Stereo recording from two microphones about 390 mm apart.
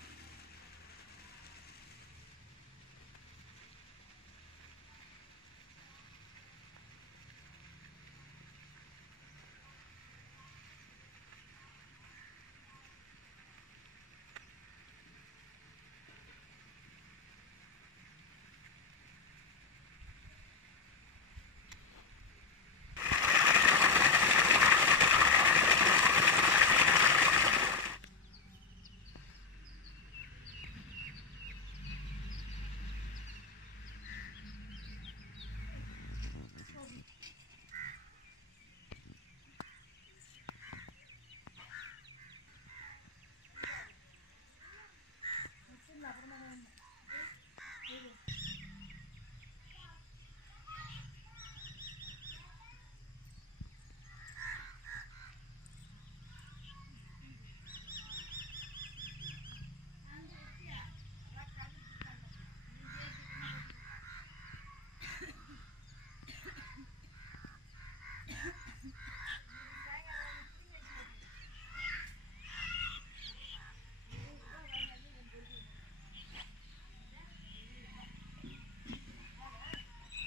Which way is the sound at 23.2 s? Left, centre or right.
Centre.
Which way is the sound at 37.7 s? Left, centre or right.
Centre.